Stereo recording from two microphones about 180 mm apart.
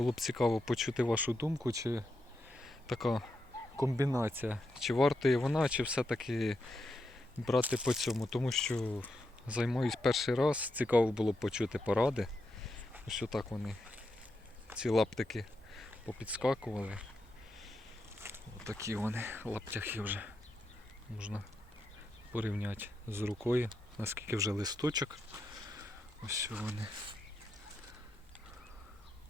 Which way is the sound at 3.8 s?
20° right (ahead or behind).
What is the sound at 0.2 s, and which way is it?
Speech, centre (ahead or behind).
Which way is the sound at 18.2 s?
15° right (ahead or behind).